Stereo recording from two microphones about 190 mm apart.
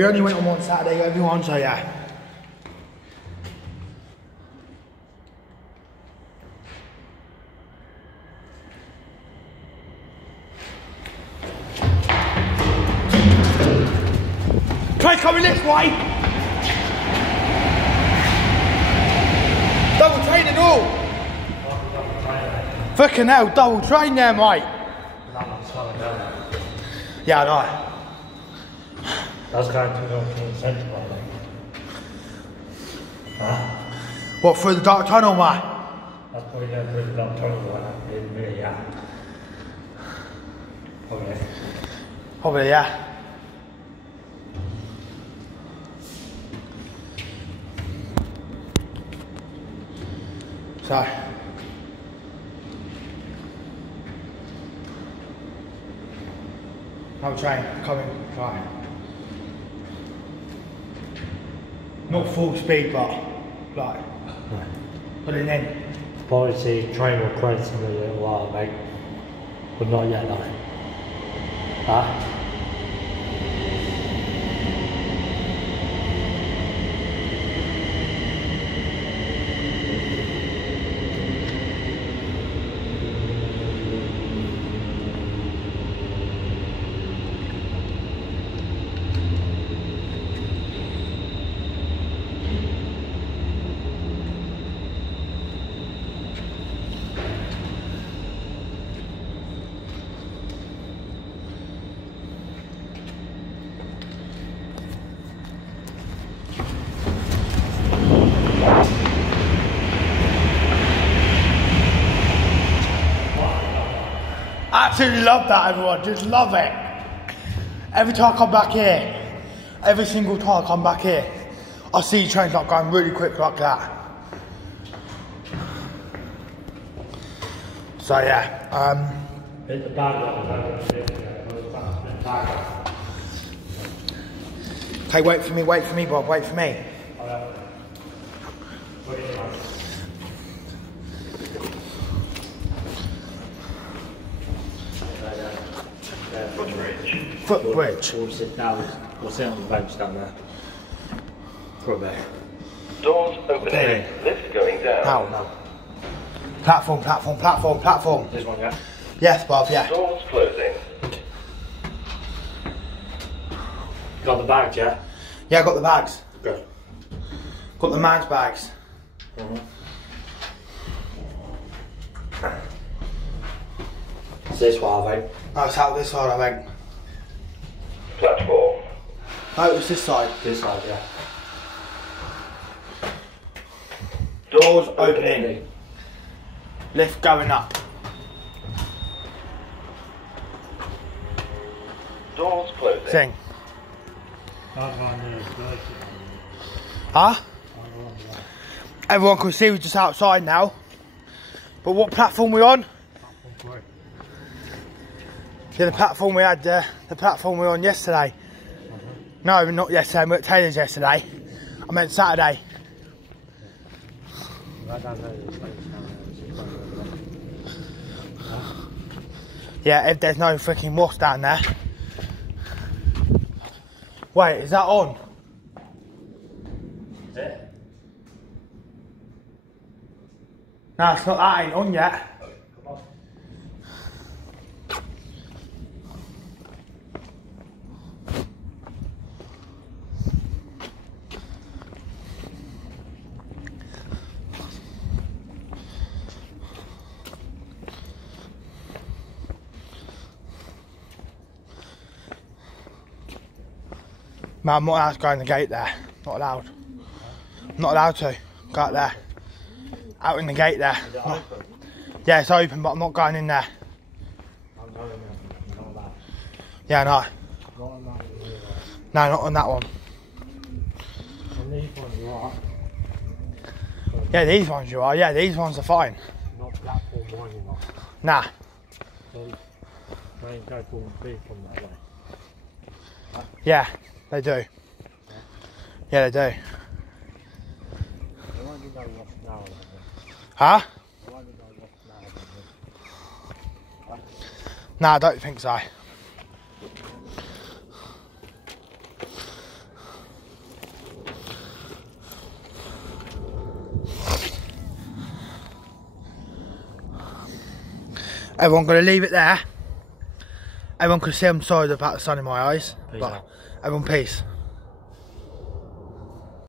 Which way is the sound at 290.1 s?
Centre (ahead or behind).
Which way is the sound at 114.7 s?
5° right (ahead or behind).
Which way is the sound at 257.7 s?
Centre (ahead or behind).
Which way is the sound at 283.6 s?
10° right (ahead or behind).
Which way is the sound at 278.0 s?
10° right (ahead or behind).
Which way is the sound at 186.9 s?
20° right (ahead or behind).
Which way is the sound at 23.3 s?
Centre (ahead or behind).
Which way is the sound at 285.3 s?
Centre (ahead or behind).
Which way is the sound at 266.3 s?
10° right (ahead or behind).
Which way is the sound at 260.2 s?
Centre (ahead or behind).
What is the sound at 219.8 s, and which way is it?
A man's voice, 15° right (ahead or behind).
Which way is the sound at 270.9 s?
Centre (ahead or behind).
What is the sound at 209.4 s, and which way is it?
A man's voice, 20° right (ahead or behind).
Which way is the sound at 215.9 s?
15° right (ahead or behind).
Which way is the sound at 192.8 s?
20° right (ahead or behind).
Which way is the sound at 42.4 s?
10° right (ahead or behind).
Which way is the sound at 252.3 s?
35° left (ahead or behind).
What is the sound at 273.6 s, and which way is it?
Speech, 10° right (ahead or behind).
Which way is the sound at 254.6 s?
Centre (ahead or behind).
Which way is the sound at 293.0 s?
Centre (ahead or behind).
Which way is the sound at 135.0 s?
25° right (ahead or behind).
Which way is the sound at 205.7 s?
15° right (ahead or behind).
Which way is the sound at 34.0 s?
5° right (ahead or behind).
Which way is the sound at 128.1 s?
10° right (ahead or behind).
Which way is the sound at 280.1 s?
20° left (ahead or behind).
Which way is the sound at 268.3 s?
10° right (ahead or behind).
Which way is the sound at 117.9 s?
20° right (ahead or behind).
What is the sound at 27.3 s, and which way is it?
A man's voice, 5° left (ahead or behind).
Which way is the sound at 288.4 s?
Centre (ahead or behind).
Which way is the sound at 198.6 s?
15° right (ahead or behind).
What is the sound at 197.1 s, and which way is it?
Speech, 15° right (ahead or behind).